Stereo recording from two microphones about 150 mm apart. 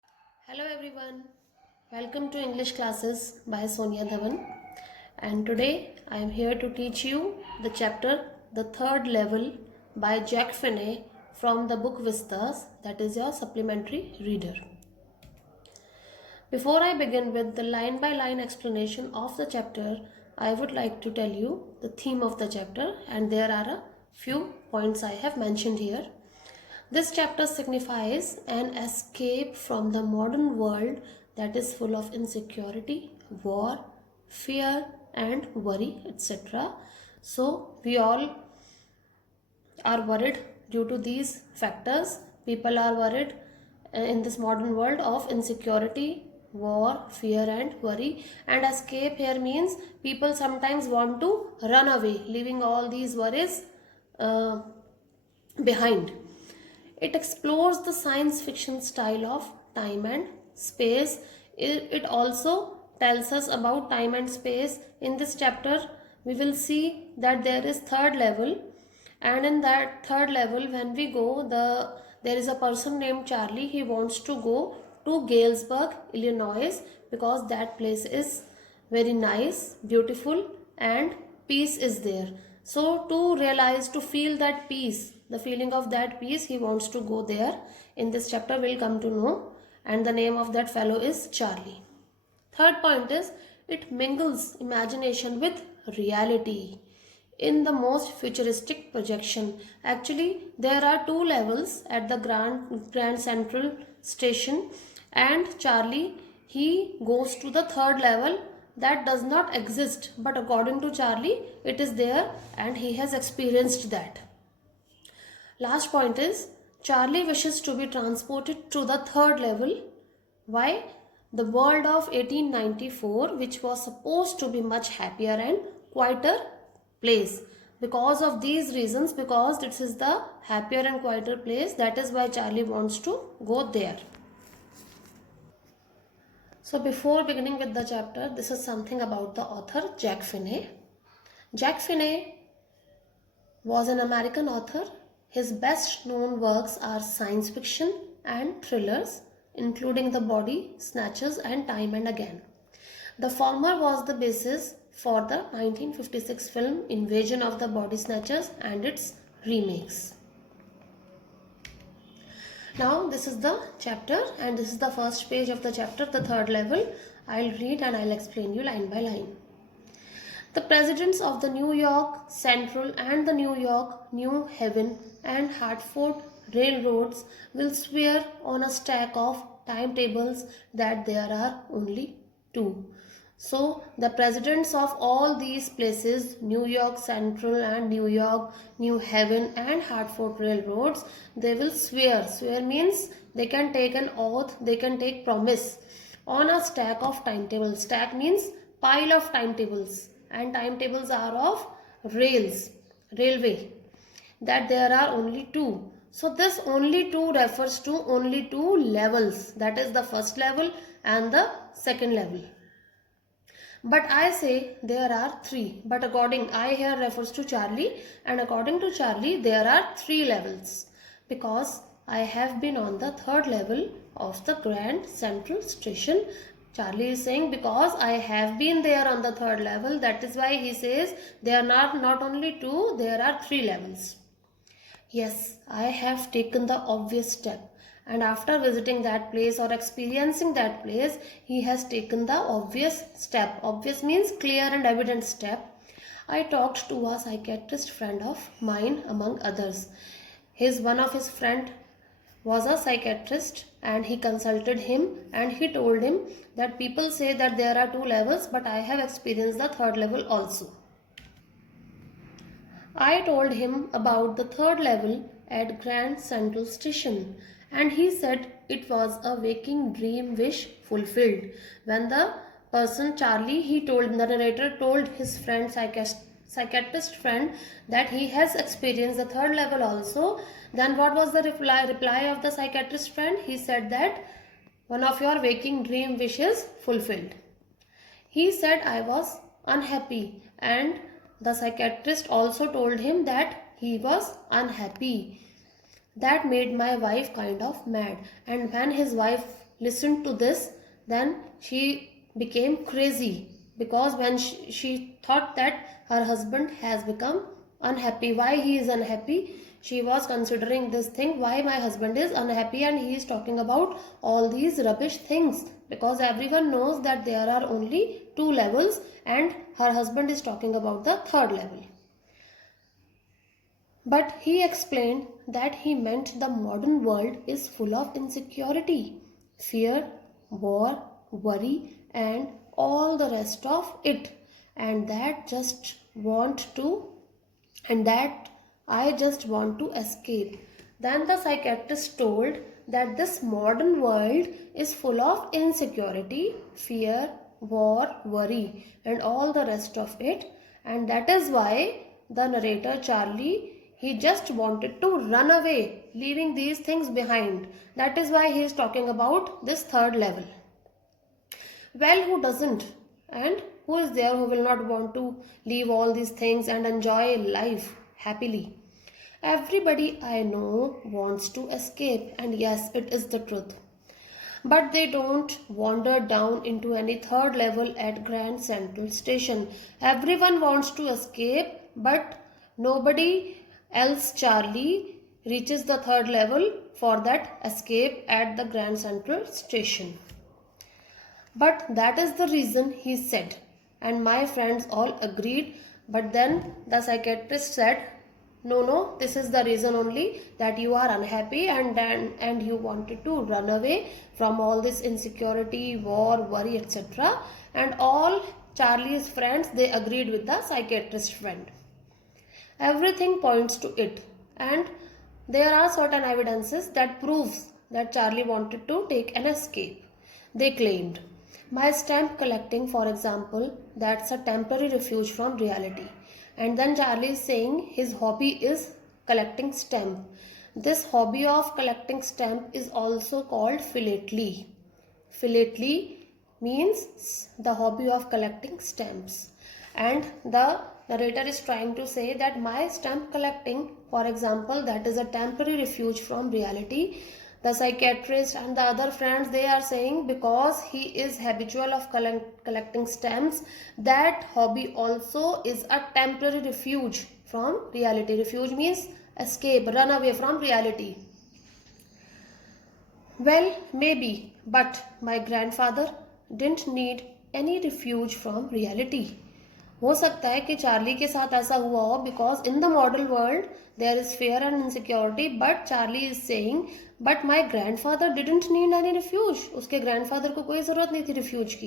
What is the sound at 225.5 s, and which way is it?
A woman's voice, 50° left (ahead or behind).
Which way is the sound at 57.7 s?
50° left (ahead or behind).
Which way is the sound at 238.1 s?
65° left (ahead or behind).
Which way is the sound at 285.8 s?
45° left (ahead or behind).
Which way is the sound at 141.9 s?
65° left (ahead or behind).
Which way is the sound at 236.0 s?
70° left (ahead or behind).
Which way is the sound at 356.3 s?
45° left (ahead or behind).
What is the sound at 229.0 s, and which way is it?
A woman's voice, 50° left (ahead or behind).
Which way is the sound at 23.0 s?
55° left (ahead or behind).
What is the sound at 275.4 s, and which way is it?
A woman's voice, 60° left (ahead or behind).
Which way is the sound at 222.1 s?
65° left (ahead or behind).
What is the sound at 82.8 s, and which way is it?
A woman's voice, 50° left (ahead or behind).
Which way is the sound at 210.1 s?
80° left.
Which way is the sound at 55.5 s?
60° left (ahead or behind).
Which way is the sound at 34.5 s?
55° left (ahead or behind).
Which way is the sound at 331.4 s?
65° left (ahead or behind).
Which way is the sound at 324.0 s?
55° left (ahead or behind).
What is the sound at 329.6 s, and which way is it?
A woman's voice, 50° left (ahead or behind).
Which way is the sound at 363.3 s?
60° left (ahead or behind).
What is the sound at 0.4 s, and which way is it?
A woman's voice, 60° left (ahead or behind).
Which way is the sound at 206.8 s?
80° left.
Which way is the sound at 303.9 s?
50° left (ahead or behind).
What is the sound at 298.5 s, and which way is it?
A woman's voice, 55° left (ahead or behind).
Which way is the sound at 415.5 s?
55° left (ahead or behind).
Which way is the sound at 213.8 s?
45° left (ahead or behind).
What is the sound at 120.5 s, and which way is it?
A woman's voice, 55° left (ahead or behind).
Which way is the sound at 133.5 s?
65° left (ahead or behind).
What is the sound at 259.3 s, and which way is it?
A woman's voice, 50° left (ahead or behind).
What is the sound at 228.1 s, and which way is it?
A woman's voice, 85° left.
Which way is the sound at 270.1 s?
90° left.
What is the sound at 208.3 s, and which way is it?
A woman's voice, 90° left.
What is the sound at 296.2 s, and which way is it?
A woman's voice, 55° left (ahead or behind).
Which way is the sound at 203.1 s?
65° left (ahead or behind).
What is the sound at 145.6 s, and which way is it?
A woman's voice, 50° left (ahead or behind).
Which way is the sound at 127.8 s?
65° left (ahead or behind).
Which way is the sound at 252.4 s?
55° left (ahead or behind).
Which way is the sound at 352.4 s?
55° left (ahead or behind).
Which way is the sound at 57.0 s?
60° left (ahead or behind).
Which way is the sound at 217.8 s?
60° left (ahead or behind).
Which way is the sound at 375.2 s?
40° left (ahead or behind).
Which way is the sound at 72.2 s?
50° left (ahead or behind).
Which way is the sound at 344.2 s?
55° left (ahead or behind).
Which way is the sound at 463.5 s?
60° left (ahead or behind).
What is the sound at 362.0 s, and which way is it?
A woman's voice, 45° left (ahead or behind).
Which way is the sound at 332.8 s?
40° left (ahead or behind).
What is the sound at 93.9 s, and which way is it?
A woman's voice, 55° left (ahead or behind).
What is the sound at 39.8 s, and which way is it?
A woman's voice, 55° left (ahead or behind).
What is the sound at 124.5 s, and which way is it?
A woman's voice, 55° left (ahead or behind).